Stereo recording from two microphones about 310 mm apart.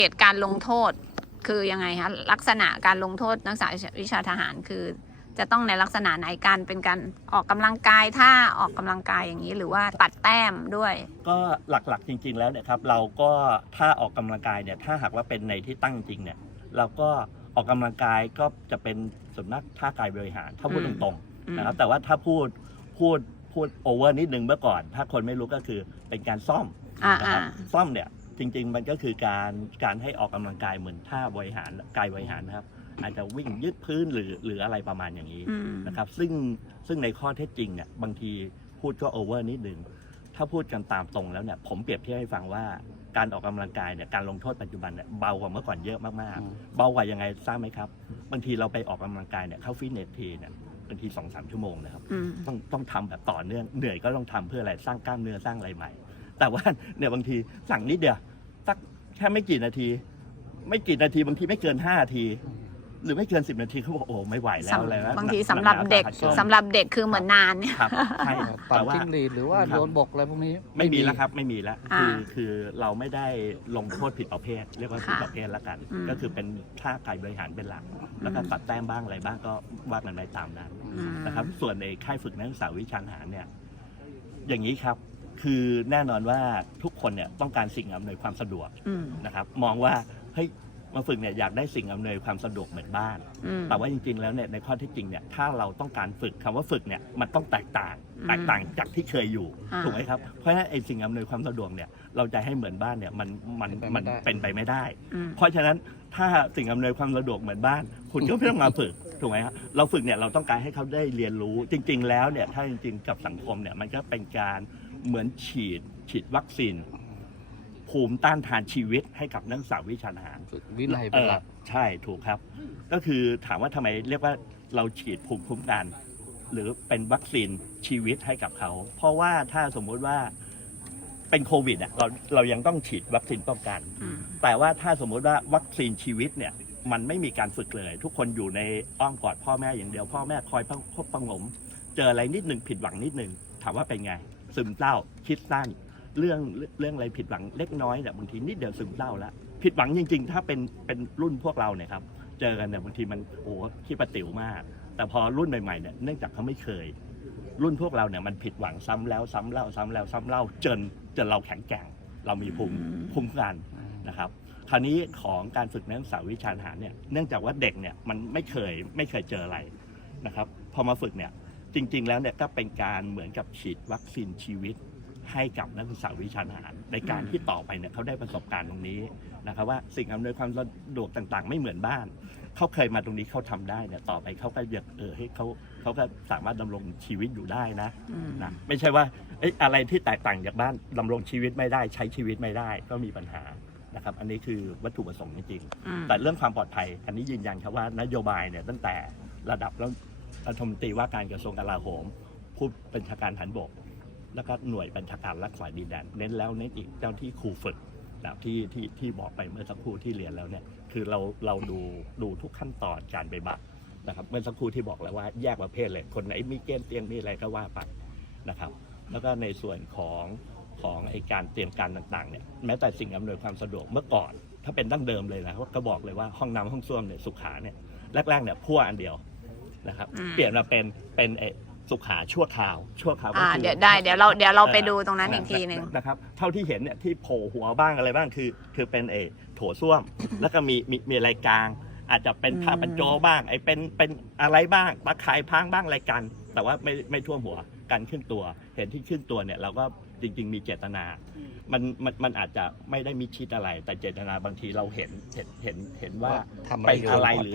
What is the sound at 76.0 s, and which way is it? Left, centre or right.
A man's voice, left.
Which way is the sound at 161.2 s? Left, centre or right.
Left.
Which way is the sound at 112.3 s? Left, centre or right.
Left.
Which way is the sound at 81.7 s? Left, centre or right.
Left.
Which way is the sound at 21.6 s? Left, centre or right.
Left.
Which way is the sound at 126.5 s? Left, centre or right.
Left.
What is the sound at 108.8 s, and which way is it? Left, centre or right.
Speech, left.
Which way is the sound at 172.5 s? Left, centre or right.
Left.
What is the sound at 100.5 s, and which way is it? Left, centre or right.
Speech, left.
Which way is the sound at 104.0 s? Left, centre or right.
Left.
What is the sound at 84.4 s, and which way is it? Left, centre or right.
A man's voice, left.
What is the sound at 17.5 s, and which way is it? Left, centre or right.
Speech, left.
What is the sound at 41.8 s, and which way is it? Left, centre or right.
A man's voice, left.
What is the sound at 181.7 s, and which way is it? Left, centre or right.
Speech, left.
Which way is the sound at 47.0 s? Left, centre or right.
Left.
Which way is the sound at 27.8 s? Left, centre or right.
Left.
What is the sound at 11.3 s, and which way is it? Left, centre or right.
A man's voice, left.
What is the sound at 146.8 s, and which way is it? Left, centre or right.
Speech, left.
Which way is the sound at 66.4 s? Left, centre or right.
Centre.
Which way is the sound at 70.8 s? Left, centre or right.
Left.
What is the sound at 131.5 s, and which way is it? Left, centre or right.
Speech, left.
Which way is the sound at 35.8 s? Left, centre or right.
Left.